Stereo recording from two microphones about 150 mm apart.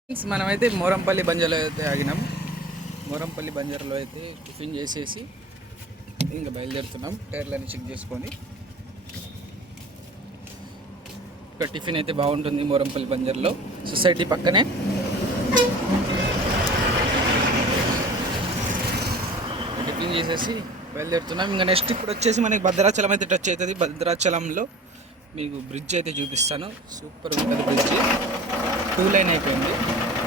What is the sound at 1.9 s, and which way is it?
Speech, 15° right (ahead or behind).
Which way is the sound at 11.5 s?
25° right (ahead or behind).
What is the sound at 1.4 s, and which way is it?
Speech, 30° right (ahead or behind).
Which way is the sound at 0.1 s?
10° right (ahead or behind).